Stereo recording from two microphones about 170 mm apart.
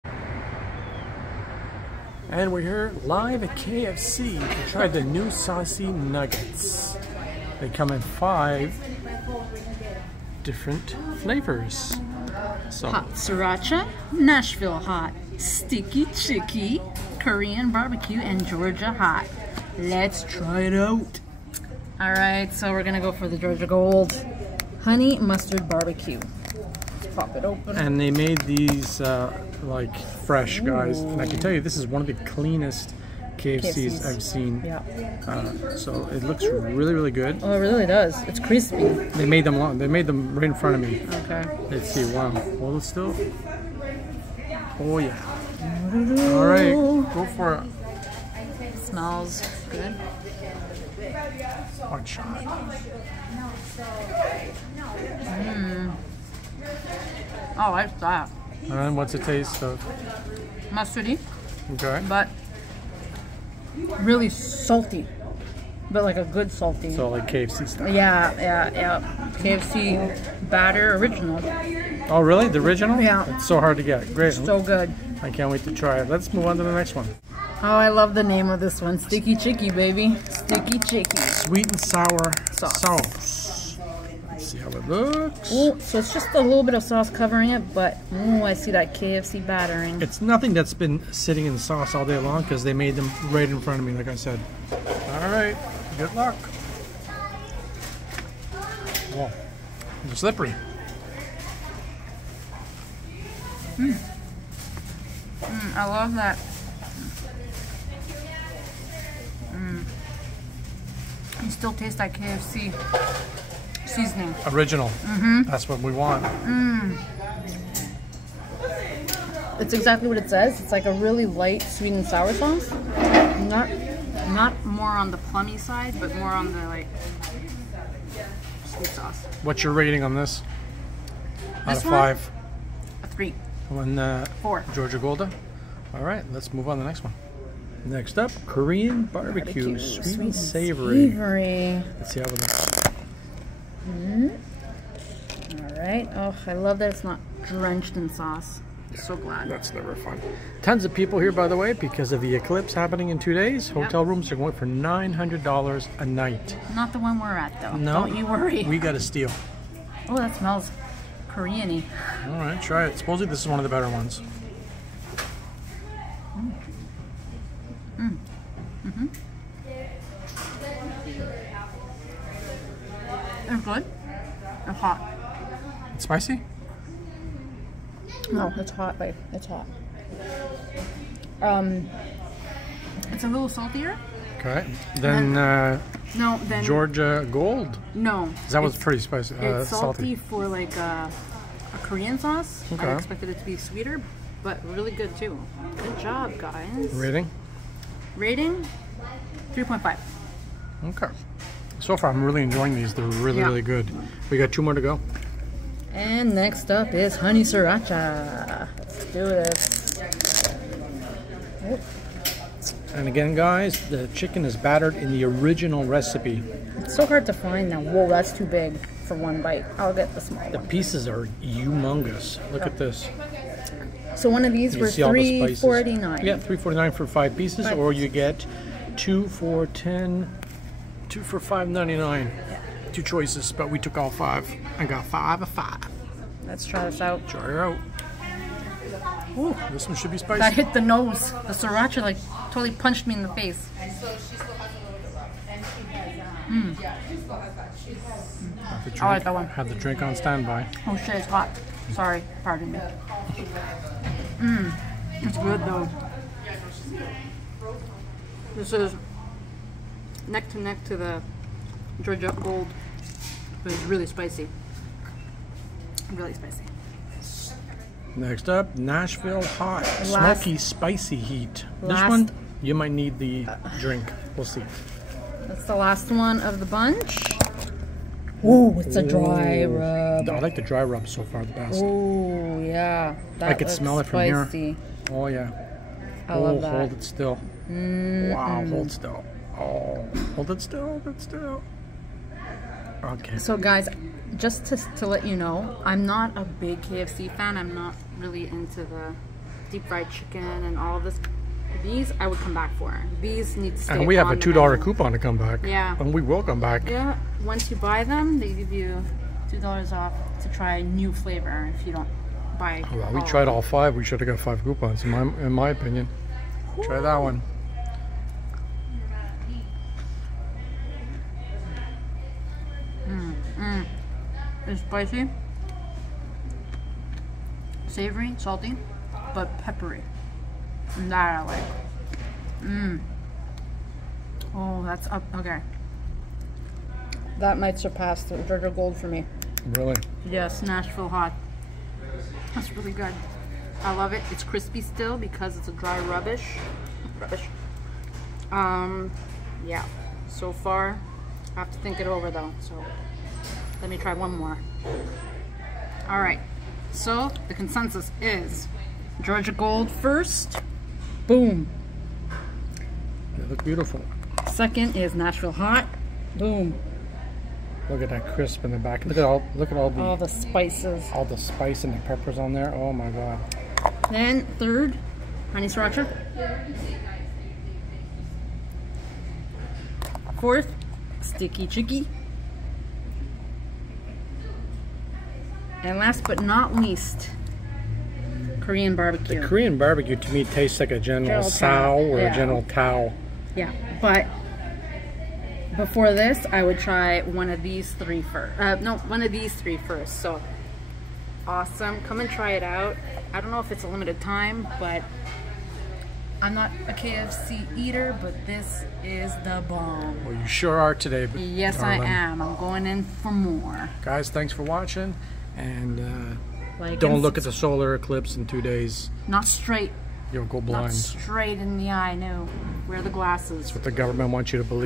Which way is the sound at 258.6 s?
Centre (ahead or behind).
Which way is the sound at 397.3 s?
Centre (ahead or behind).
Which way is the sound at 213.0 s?
Centre (ahead or behind).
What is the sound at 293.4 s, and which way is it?
A woman's voice, 25° left (ahead or behind).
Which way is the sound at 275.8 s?
20° left (ahead or behind).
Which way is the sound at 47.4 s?
5° right (ahead or behind).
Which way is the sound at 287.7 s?
25° left (ahead or behind).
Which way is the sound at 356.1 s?
5° left (ahead or behind).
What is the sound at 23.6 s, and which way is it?
A woman's voice, 10° left (ahead or behind).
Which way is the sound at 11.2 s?
Centre (ahead or behind).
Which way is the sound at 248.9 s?
5° left (ahead or behind).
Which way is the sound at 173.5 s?
5° left (ahead or behind).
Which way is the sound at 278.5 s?
25° left (ahead or behind).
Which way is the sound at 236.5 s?
25° left (ahead or behind).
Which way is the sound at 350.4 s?
5° left (ahead or behind).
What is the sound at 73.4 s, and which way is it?
Speech, centre (ahead or behind).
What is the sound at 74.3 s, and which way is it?
A woman's voice, 15° left (ahead or behind).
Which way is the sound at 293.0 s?
5° left (ahead or behind).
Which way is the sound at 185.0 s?
10° left (ahead or behind).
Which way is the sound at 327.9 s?
5° left (ahead or behind).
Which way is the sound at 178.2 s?
25° left (ahead or behind).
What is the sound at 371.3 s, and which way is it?
Speech, 10° right (ahead or behind).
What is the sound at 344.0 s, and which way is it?
A woman's voice, 5° left (ahead or behind).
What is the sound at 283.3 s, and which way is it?
Speech, centre (ahead or behind).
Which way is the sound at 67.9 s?
20° left (ahead or behind).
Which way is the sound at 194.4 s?
5° left (ahead or behind).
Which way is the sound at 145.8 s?
30° left (ahead or behind).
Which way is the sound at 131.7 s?
Centre (ahead or behind).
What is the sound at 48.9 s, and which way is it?
Speech, 5° left (ahead or behind).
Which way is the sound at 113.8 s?
Centre (ahead or behind).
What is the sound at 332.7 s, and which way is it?
A woman's voice, 5° left (ahead or behind).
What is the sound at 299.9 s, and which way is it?
Speech, 5° left (ahead or behind).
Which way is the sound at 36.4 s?
Centre (ahead or behind).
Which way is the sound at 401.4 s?
5° left (ahead or behind).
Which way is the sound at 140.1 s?
25° left (ahead or behind).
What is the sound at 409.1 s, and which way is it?
Speech, 60° right (ahead or behind).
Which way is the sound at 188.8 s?
10° left (ahead or behind).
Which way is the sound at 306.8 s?
10° left (ahead or behind).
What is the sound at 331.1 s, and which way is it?
A woman's voice, 5° left (ahead or behind).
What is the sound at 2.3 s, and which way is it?
A man's voice, 15° left (ahead or behind).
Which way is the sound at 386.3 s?
15° left (ahead or behind).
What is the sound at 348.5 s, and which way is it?
A woman's voice, centre (ahead or behind).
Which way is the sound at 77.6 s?
20° left (ahead or behind).